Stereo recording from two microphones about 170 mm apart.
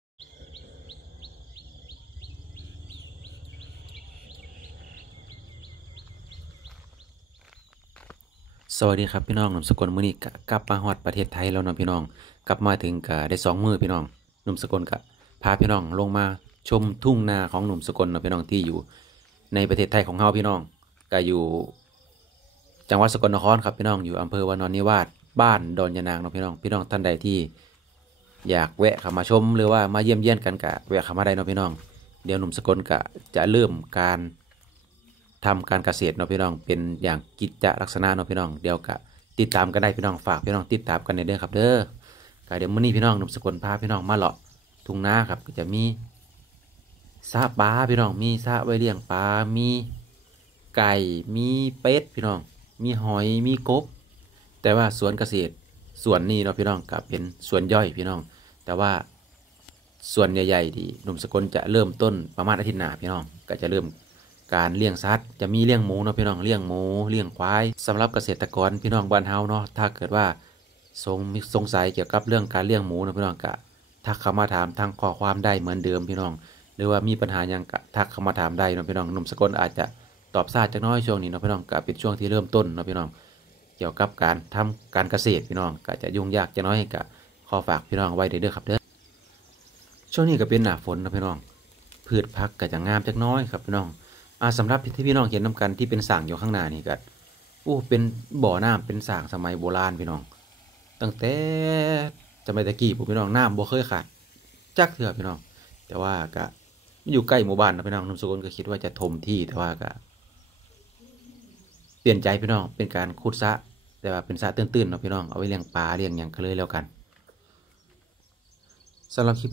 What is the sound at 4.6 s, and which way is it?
Bird, 55° right (ahead or behind).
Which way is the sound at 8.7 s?
30° right (ahead or behind).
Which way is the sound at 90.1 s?
20° right (ahead or behind).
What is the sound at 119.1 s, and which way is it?
Speech, 25° right (ahead or behind).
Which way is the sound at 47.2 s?
20° right (ahead or behind).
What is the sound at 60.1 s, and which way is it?
Speech, 25° right (ahead or behind).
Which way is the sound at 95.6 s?
20° right (ahead or behind).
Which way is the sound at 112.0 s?
20° right (ahead or behind).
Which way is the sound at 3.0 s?
80° right.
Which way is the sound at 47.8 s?
20° right (ahead or behind).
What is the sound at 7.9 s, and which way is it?
Walk, 5° left (ahead or behind).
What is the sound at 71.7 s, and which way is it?
Speech, 25° right (ahead or behind).